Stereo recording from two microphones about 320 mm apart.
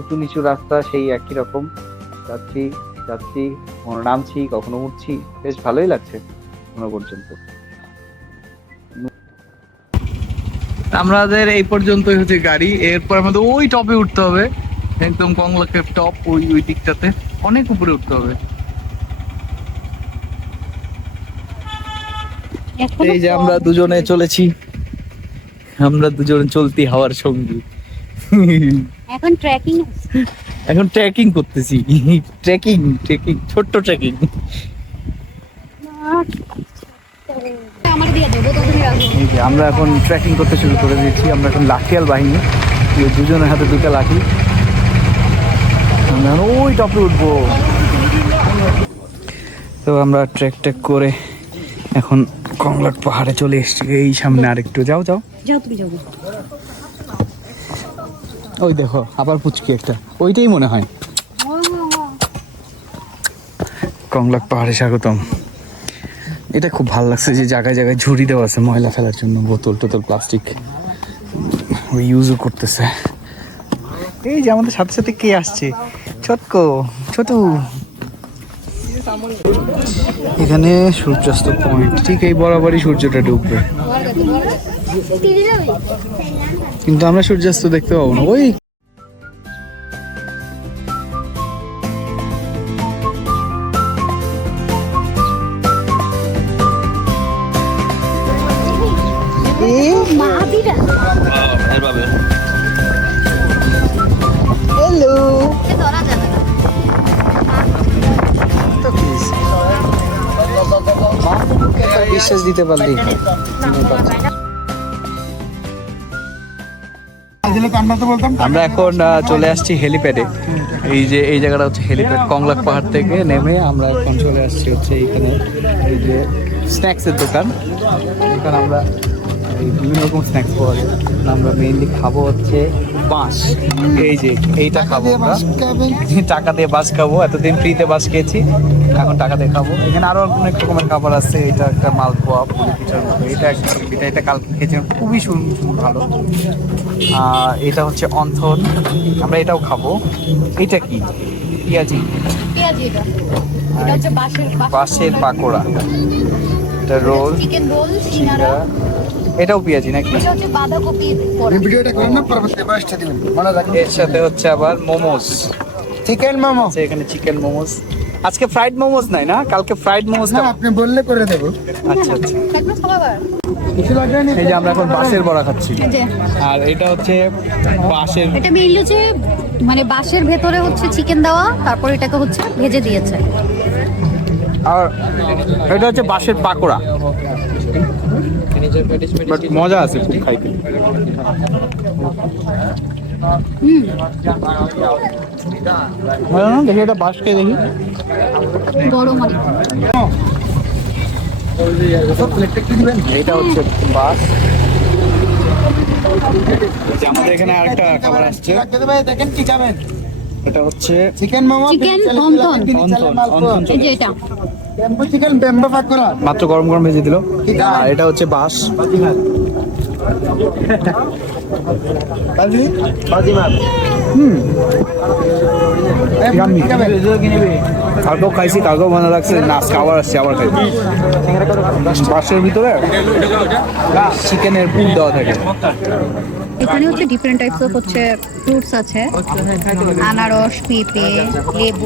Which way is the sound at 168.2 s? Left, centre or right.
Centre.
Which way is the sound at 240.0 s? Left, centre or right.
Centre.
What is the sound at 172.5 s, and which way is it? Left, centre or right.
Speech, centre.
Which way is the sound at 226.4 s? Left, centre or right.
Centre.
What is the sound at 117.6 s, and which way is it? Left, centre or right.
Speech, centre.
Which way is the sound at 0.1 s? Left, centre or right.
Centre.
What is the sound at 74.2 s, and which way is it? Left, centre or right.
Speech, centre.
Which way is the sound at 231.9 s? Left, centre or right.
Centre.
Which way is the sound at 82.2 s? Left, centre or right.
Centre.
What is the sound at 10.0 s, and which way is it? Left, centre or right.
Vehicle, centre.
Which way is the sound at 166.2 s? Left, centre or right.
Centre.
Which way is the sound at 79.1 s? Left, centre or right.
Centre.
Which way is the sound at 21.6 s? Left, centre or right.
Centre.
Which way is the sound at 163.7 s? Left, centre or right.
Centre.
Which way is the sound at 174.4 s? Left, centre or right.
Centre.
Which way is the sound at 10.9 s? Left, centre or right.
Centre.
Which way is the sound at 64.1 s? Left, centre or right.
Centre.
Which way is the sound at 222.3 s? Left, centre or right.
Centre.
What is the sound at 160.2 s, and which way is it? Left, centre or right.
Speech, centre.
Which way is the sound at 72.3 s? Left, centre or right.
Centre.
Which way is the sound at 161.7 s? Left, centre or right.
Left.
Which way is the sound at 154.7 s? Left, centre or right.
Centre.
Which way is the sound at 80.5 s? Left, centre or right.
Centre.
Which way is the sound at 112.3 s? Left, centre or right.
Centre.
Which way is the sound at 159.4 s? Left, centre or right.
Centre.